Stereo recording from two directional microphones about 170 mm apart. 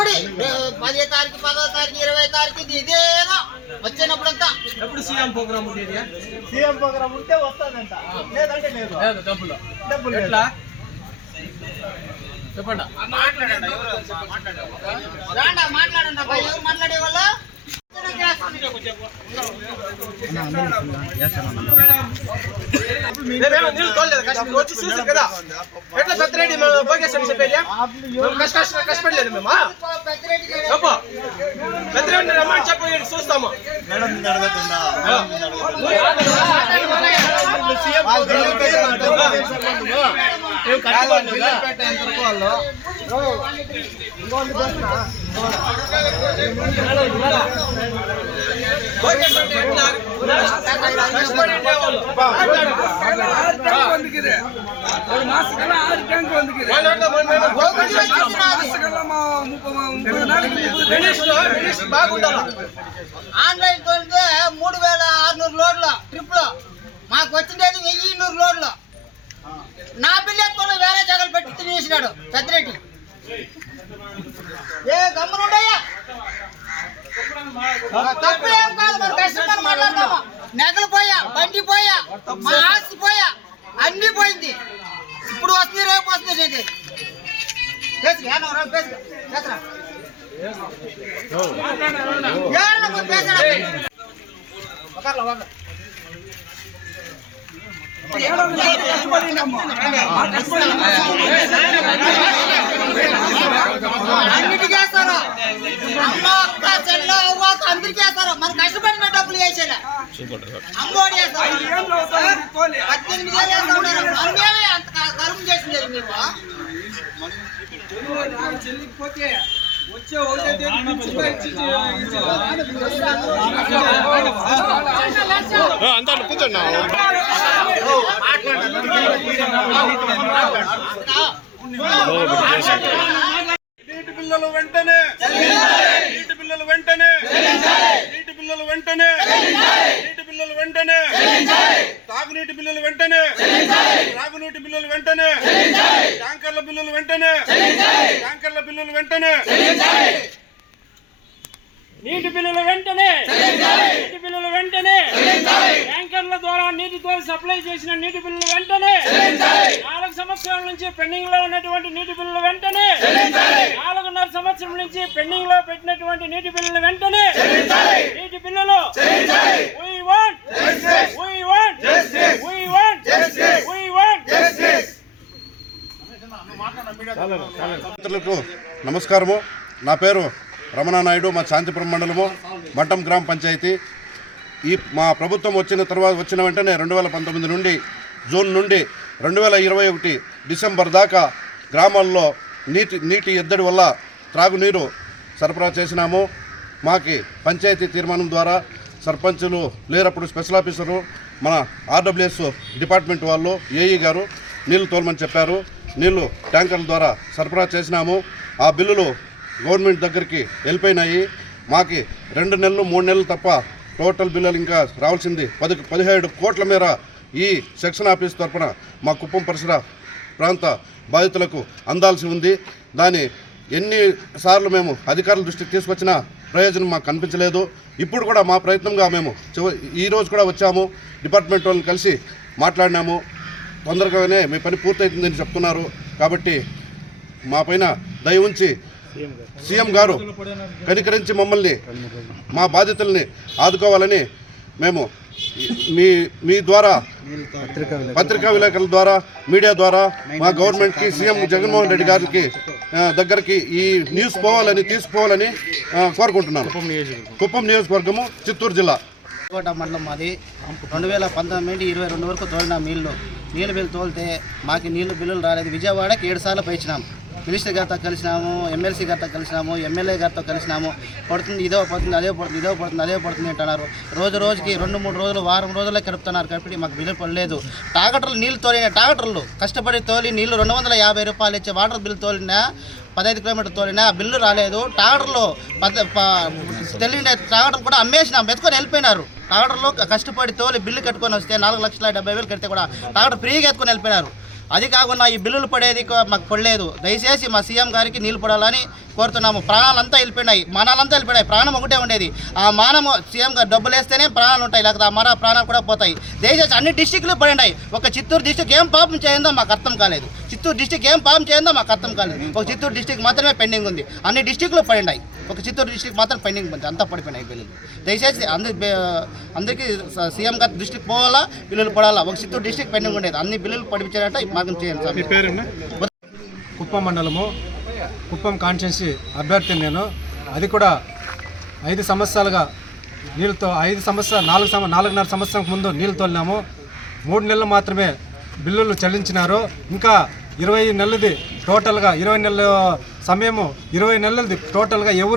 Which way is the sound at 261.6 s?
Centre (ahead or behind).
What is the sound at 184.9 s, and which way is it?
Speech, 5° left (ahead or behind).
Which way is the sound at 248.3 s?
30° left (ahead or behind).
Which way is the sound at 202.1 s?
30° left (ahead or behind).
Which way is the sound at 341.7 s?
30° left (ahead or behind).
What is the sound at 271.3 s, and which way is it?
Speech, 5° left (ahead or behind).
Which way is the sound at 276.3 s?
30° left (ahead or behind).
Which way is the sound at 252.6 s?
50° left (ahead or behind).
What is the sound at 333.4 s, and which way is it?
A man's voice, 25° left (ahead or behind).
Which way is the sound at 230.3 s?
30° left (ahead or behind).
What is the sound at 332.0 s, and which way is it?
A man's voice, centre (ahead or behind).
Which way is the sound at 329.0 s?
30° left (ahead or behind).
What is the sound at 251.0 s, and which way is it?
Speech, 35° left (ahead or behind).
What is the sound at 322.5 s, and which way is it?
A man's voice, 5° left (ahead or behind).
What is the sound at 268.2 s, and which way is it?
Speech, 5° left (ahead or behind).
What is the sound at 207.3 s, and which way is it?
A man's voice, 25° left (ahead or behind).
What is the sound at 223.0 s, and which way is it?
A man's voice, 35° left (ahead or behind).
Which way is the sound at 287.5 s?
Centre (ahead or behind).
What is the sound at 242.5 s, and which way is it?
Speech, 30° left (ahead or behind).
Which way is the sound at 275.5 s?
30° left (ahead or behind).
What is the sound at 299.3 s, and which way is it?
A man's voice, 5° left (ahead or behind).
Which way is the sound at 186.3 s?
30° left (ahead or behind).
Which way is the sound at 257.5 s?
30° left (ahead or behind).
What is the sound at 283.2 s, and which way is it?
Speech, centre (ahead or behind).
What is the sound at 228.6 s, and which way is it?
A man's voice, 35° left (ahead or behind).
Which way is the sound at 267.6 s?
30° left (ahead or behind).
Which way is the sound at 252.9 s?
30° left (ahead or behind).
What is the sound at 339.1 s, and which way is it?
A man's voice, 25° left (ahead or behind).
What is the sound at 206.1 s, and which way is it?
Speech, 30° left (ahead or behind).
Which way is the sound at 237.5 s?
35° left (ahead or behind).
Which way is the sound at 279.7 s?
30° left (ahead or behind).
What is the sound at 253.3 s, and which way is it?
A man's voice, 30° left (ahead or behind).